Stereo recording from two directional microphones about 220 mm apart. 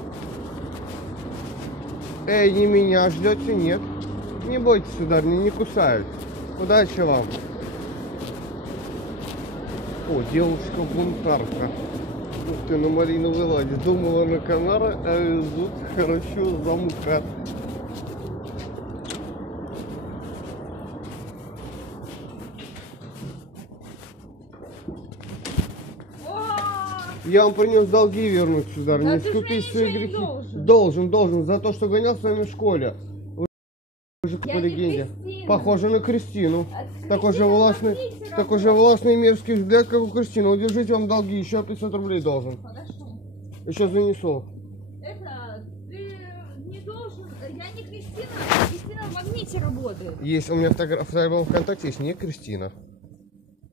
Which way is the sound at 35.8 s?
35° left (ahead or behind).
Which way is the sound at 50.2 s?
50° left (ahead or behind).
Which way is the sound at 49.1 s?
25° left (ahead or behind).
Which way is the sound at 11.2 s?
40° left (ahead or behind).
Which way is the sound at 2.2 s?
40° left (ahead or behind).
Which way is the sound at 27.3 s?
35° left (ahead or behind).